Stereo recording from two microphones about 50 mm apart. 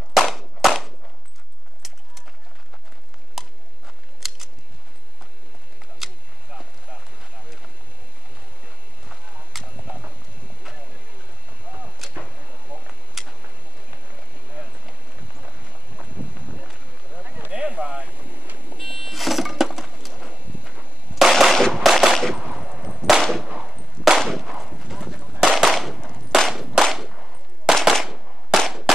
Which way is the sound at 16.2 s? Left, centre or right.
Right.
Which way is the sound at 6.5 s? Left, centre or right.
Right.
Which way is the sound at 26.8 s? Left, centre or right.
Centre.